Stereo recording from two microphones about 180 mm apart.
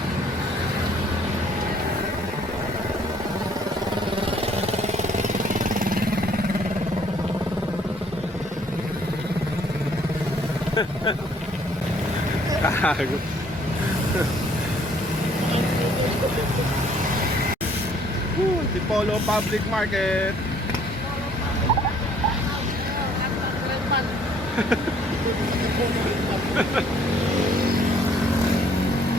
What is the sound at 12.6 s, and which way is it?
Speech, 5° left (ahead or behind).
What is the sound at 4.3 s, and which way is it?
Jackhammer, 35° right (ahead or behind).